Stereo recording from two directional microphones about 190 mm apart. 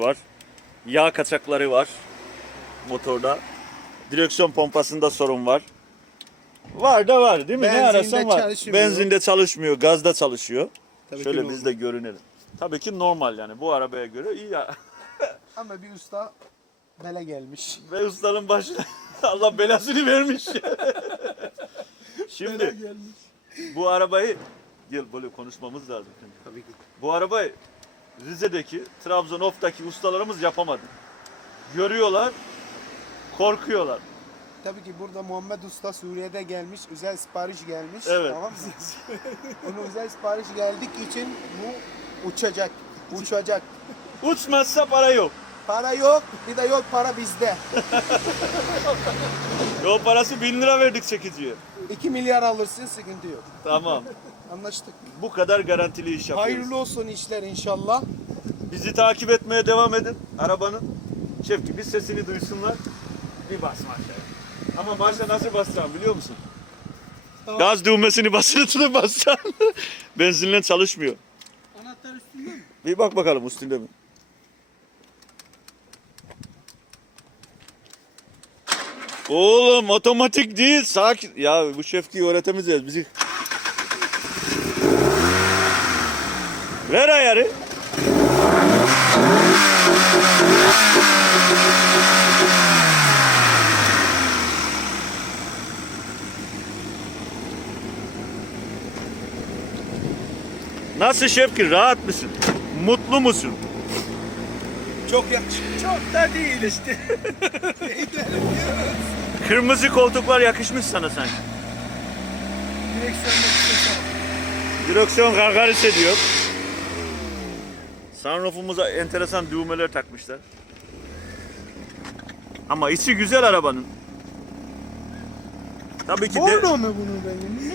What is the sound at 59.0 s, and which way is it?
Speech, 30° left (ahead or behind).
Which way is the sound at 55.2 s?
35° left (ahead or behind).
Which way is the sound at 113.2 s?
70° right (ahead or behind).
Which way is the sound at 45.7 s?
20° right (ahead or behind).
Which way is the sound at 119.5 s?
5° left (ahead or behind).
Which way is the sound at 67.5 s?
Centre (ahead or behind).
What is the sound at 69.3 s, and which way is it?
Speech, 10° right (ahead or behind).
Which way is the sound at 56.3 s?
35° right (ahead or behind).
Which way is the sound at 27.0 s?
40° left (ahead or behind).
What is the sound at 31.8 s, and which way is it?
Speech, 25° left (ahead or behind).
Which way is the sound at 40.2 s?
20° right (ahead or behind).